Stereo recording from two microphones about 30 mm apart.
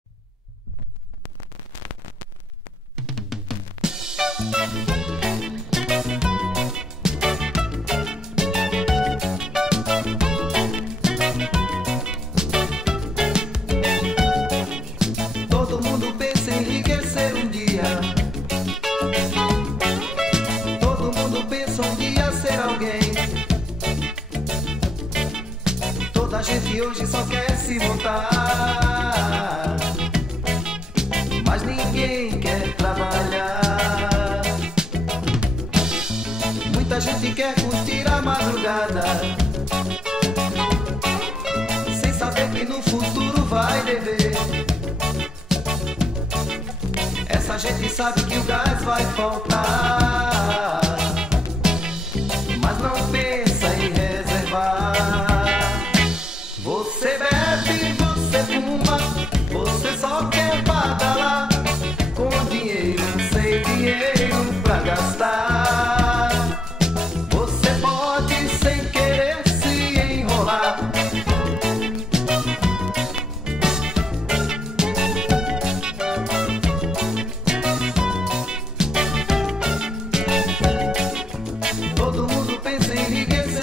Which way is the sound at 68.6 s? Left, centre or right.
Right.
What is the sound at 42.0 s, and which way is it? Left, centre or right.
Music, right.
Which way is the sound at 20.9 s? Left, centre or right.
Centre.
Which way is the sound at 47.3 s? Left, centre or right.
Centre.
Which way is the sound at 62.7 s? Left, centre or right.
Right.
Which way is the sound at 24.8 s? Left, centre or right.
Right.